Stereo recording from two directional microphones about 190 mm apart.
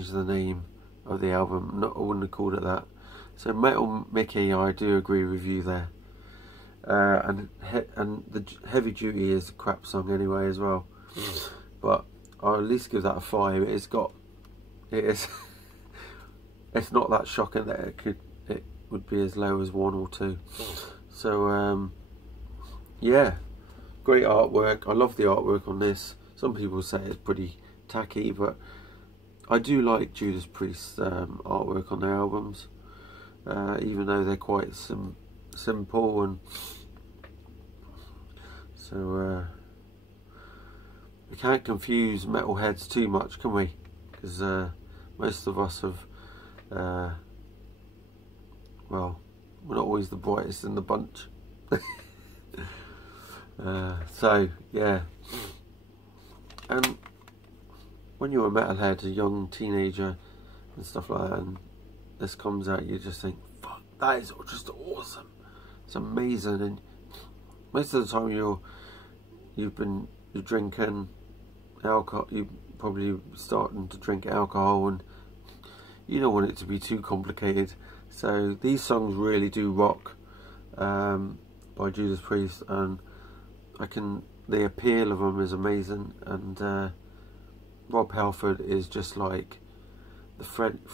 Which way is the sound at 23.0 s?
15° right (ahead or behind).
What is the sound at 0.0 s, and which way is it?
Speech, 20° right (ahead or behind).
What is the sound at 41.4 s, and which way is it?
Speech, 20° right (ahead or behind).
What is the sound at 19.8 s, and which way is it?
Speech, 10° right (ahead or behind).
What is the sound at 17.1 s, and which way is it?
Speech, 25° right (ahead or behind).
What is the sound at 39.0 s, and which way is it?
Speech, 15° right (ahead or behind).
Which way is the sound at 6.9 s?
15° right (ahead or behind).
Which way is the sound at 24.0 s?
30° right (ahead or behind).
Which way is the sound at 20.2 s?
20° right (ahead or behind).